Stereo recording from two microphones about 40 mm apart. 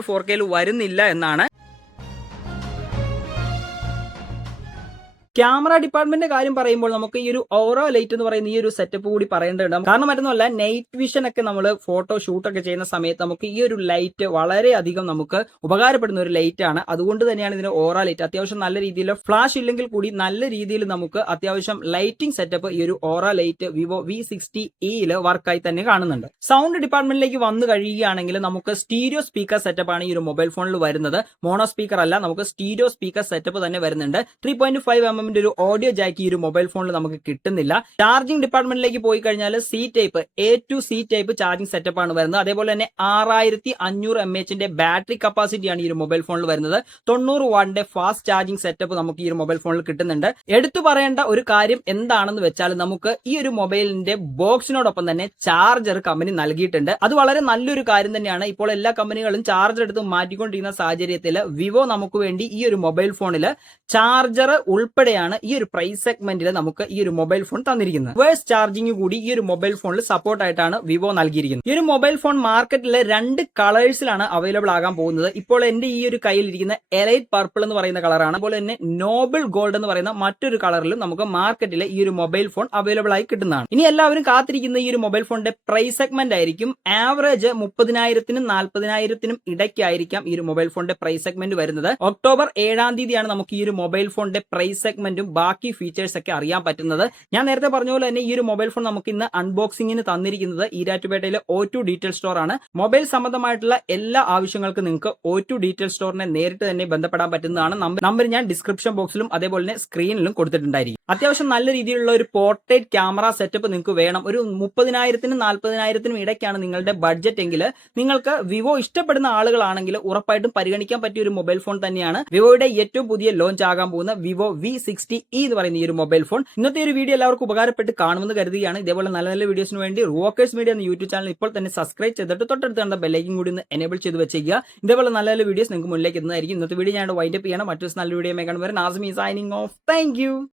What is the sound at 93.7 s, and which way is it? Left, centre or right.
Speech, right.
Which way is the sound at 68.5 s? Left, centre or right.
Right.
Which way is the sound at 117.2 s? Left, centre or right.
Right.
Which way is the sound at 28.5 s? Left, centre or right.
Right.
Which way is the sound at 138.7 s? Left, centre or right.
Right.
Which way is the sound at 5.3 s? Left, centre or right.
Right.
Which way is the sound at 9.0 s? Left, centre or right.
Right.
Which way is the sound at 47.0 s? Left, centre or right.
Right.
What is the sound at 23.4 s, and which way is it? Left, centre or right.
Speech, right.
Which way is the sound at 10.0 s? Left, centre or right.
Right.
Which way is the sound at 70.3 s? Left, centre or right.
Right.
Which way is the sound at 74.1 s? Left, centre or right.
Right.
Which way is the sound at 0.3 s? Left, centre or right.
Centre.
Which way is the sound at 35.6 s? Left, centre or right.
Right.